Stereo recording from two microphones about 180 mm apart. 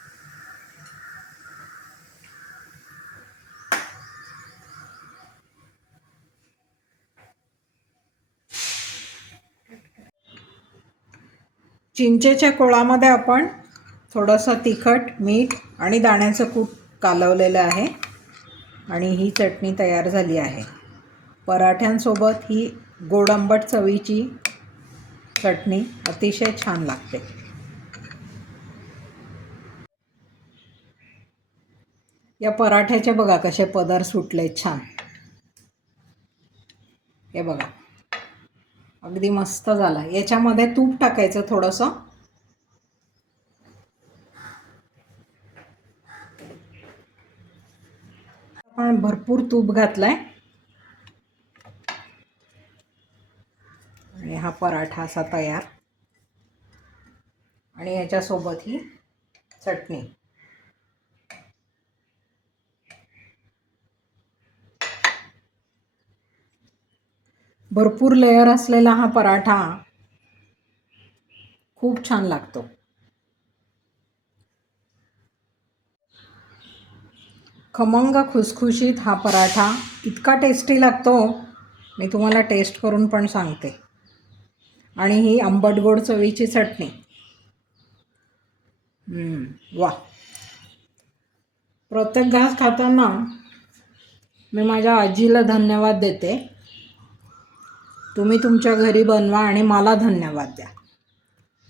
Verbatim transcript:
चिंचेच्या कोळामध्ये आपण थोडंसं तिखट, मीठ आणि दाण्याचं कूट कालवलेलं आहे आणि ही चटणी तयार झाली आहे. पराठ्यांसोबत ही गोड आंबट चवीची चटणी अतिशय छान लागते. या पराठ्याचे बघा कसे पदर सुटले छान. हे बघा अगदी मस्त झाला. याच्यामध्ये तूप टाकायचं थोडंसं. आपण भरपूर तूप घातलंय आणि हा पराठा असा तयार. आणि याच्यासोबत ही चटणी. भरपूर लेयर असलेला हा पराठा खूप छान लागतो. खमंग खुसखुशीत हा पराठा इतका टेस्टी लागतो, मी तुम्हाला टेस्ट करून पण सांगते. आणि ही आंबट गोड चवीची चटणी. वा, प्रत्येक घास खाताना मी माझ्या आजीला धन्यवाद देते. तुम्ही तुमच्या घरी बनवा आणि मला धन्यवाद द्या.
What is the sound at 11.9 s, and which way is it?
Speech, 35° right (ahead or behind).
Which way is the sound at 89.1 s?
25° right (ahead or behind).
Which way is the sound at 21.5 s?
35° right (ahead or behind).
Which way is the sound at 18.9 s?
30° right (ahead or behind).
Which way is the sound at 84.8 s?
25° right (ahead or behind).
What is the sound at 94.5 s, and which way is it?
Speech, 15° right (ahead or behind).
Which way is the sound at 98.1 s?
15° right (ahead or behind).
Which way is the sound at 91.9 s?
30° right (ahead or behind).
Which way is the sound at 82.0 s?
25° right (ahead or behind).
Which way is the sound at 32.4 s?
30° right (ahead or behind).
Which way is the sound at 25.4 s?
30° right (ahead or behind).